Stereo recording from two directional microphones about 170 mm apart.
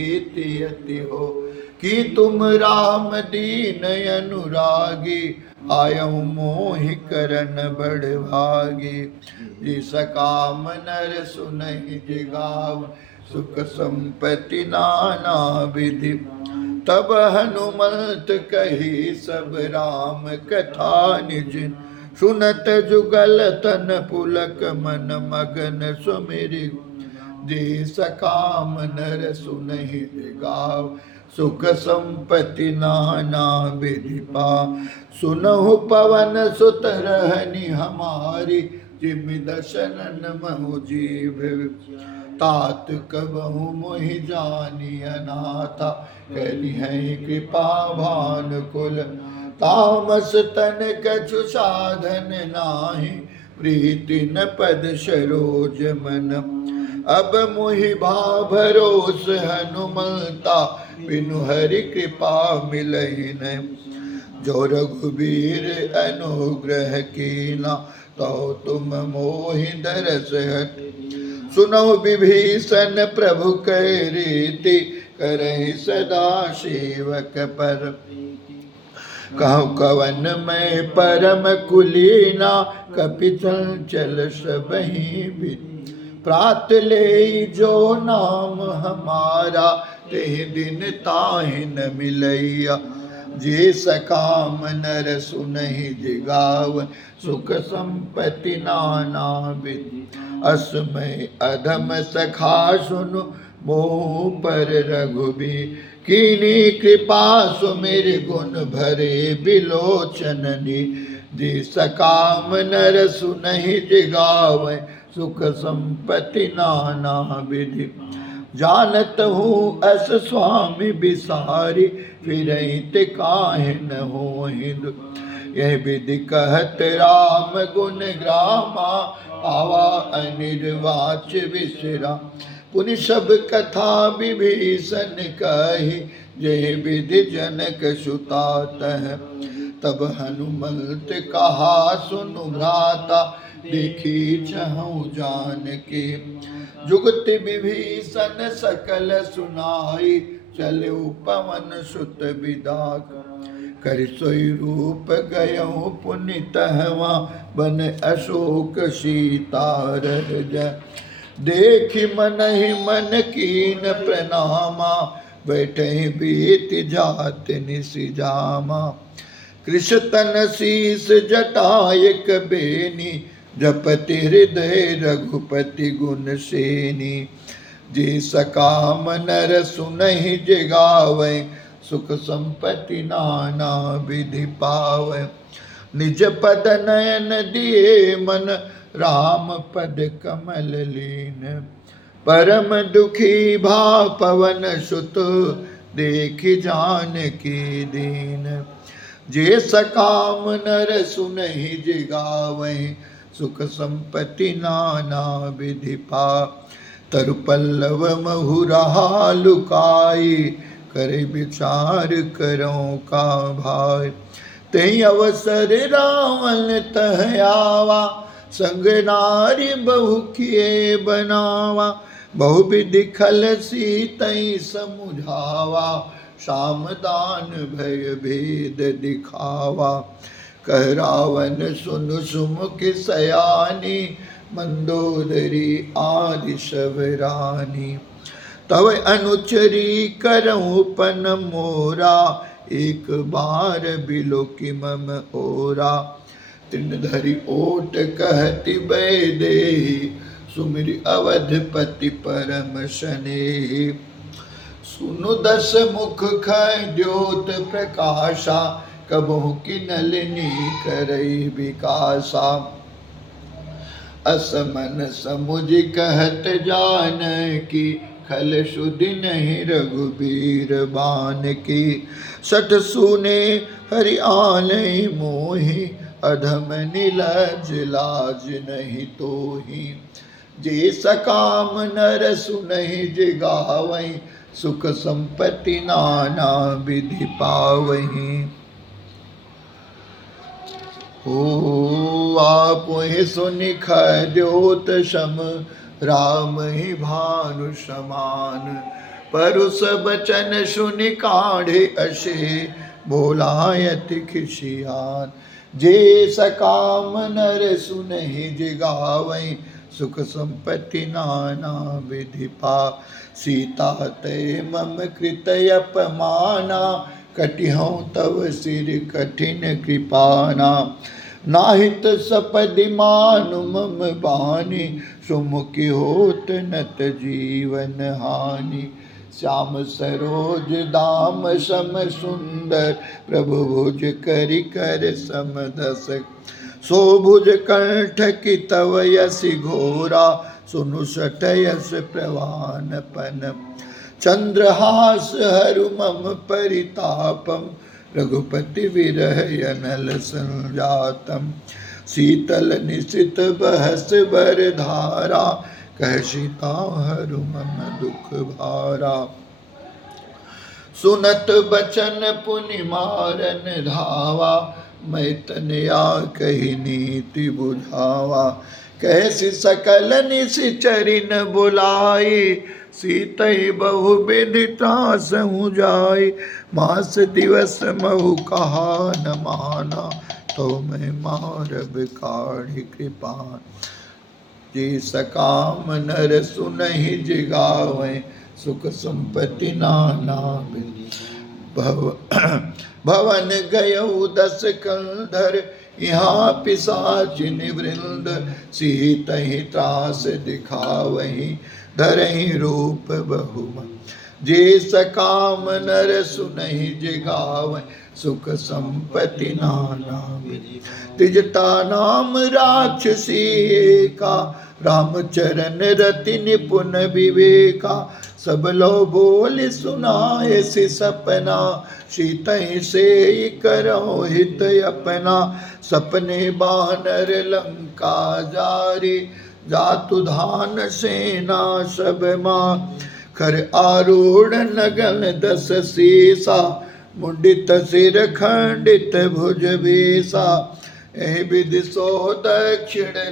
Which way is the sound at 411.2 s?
20° right (ahead or behind).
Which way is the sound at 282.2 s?
35° right (ahead or behind).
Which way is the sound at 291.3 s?
35° right (ahead or behind).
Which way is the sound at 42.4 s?
15° right (ahead or behind).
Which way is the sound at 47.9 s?
20° right (ahead or behind).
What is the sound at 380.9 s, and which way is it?
Speech, centre (ahead or behind).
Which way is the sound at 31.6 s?
15° right (ahead or behind).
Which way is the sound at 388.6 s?
35° right (ahead or behind).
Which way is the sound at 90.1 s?
10° right (ahead or behind).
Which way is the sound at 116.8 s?
15° right (ahead or behind).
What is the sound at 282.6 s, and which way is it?
A man's voice, 10° right (ahead or behind).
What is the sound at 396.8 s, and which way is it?
Mantra, 10° right (ahead or behind).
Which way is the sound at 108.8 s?
15° right (ahead or behind).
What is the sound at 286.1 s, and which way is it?
A man's voice, 20° right (ahead or behind).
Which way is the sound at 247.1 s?
10° right (ahead or behind).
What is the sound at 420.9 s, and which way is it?
A man's voice, 20° right (ahead or behind).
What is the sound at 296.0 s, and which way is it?
A man's voice, 25° right (ahead or behind).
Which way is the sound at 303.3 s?
10° right (ahead or behind).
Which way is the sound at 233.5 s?
10° right (ahead or behind).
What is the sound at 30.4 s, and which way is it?
Mantra, 15° right (ahead or behind).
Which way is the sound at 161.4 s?
30° right (ahead or behind).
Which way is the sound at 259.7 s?
10° right (ahead or behind).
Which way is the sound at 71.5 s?
20° right (ahead or behind).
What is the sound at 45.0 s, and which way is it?
Mantra, 10° right (ahead or behind).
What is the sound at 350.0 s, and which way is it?
Speech, 15° right (ahead or behind).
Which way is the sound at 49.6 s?
20° right (ahead or behind).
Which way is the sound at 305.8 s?
20° right (ahead or behind).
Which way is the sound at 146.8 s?
20° right (ahead or behind).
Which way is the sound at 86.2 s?
20° right (ahead or behind).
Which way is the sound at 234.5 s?
10° right (ahead or behind).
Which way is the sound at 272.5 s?
20° right (ahead or behind).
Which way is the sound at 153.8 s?
25° right (ahead or behind).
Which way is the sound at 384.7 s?
15° right (ahead or behind).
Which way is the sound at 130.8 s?
20° right (ahead or behind).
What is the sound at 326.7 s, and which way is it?
Speech, 15° right (ahead or behind).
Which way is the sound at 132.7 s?
20° right (ahead or behind).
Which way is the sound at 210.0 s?
15° right (ahead or behind).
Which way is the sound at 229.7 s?
10° right (ahead or behind).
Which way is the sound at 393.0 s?
25° right (ahead or behind).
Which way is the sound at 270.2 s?
20° right (ahead or behind).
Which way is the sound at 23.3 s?
15° right (ahead or behind).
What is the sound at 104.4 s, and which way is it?
Mantra, 10° right (ahead or behind).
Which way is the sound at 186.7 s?
10° right (ahead or behind).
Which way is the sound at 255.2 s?
5° right (ahead or behind).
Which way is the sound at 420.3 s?
15° right (ahead or behind).